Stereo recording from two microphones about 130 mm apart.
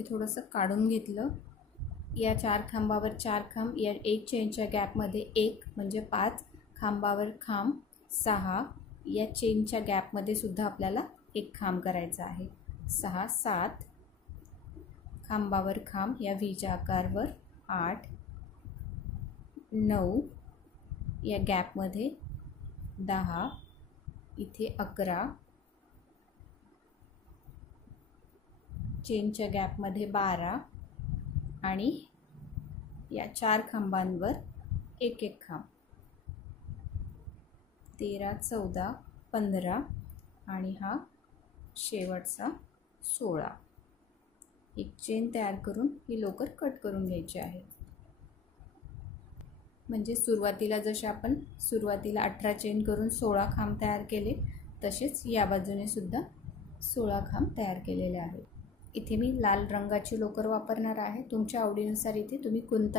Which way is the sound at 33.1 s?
55° left (ahead or behind).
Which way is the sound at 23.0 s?
55° left (ahead or behind).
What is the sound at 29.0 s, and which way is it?
A woman's voice, 50° left (ahead or behind).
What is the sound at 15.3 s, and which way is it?
A woman's voice, 50° left (ahead or behind).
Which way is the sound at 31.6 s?
50° left (ahead or behind).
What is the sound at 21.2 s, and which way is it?
A woman's voice, 55° left (ahead or behind).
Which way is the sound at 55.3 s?
55° left (ahead or behind).